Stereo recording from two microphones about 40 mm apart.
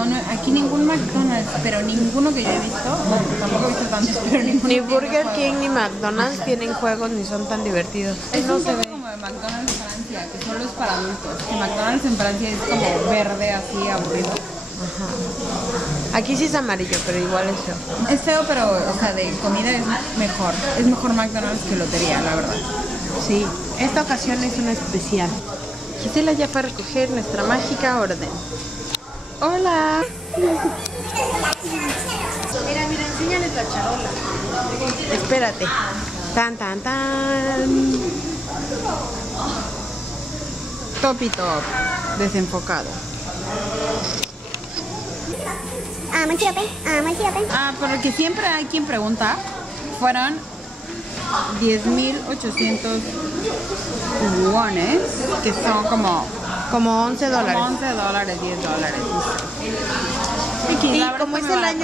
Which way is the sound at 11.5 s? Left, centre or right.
Right.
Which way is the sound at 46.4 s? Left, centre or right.
Right.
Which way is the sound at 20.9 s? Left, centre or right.
Right.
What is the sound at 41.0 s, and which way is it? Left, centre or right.
Speech, right.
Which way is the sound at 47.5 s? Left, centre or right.
Right.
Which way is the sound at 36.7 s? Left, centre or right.
Left.